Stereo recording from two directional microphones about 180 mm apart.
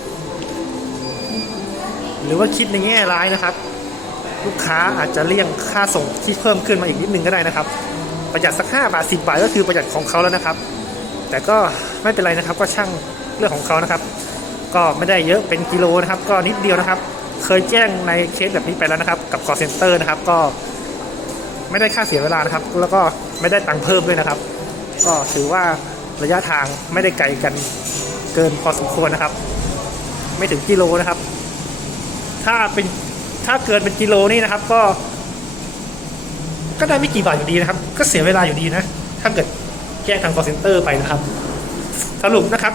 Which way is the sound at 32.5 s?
5° left (ahead or behind).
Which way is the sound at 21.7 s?
15° left (ahead or behind).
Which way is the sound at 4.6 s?
15° left (ahead or behind).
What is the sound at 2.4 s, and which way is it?
Speech, 15° left (ahead or behind).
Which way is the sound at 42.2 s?
5° left (ahead or behind).